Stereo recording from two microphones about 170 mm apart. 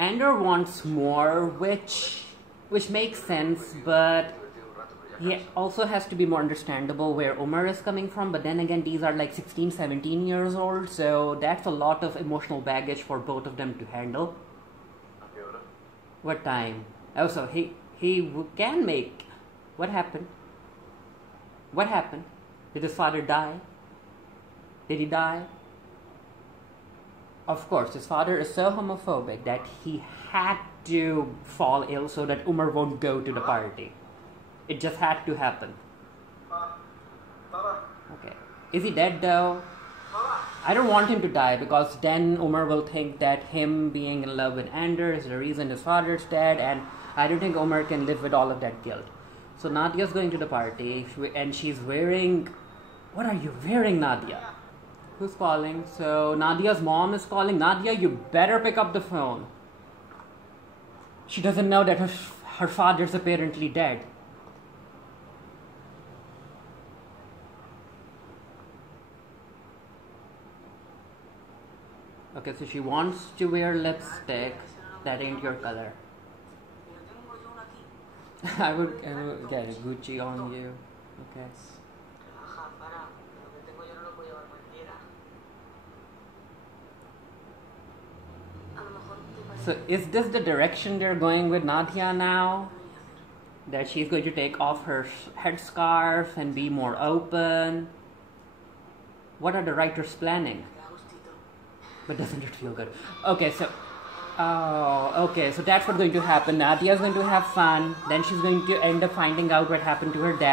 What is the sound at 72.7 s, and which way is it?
Speech, 20° right (ahead or behind).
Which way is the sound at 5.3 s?
20° right (ahead or behind).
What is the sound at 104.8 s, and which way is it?
Speech, 20° right (ahead or behind).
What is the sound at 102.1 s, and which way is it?
Speech, 25° right (ahead or behind).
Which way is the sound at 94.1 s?
20° right (ahead or behind).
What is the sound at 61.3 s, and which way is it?
Speech, 25° right (ahead or behind).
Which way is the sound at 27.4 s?
20° right (ahead or behind).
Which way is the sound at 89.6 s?
20° right (ahead or behind).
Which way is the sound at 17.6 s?
10° left (ahead or behind).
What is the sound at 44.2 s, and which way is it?
Speech, 20° right (ahead or behind).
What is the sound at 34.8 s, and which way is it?
Speech, 20° right (ahead or behind).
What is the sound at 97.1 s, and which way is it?
Mantra, 20° right (ahead or behind).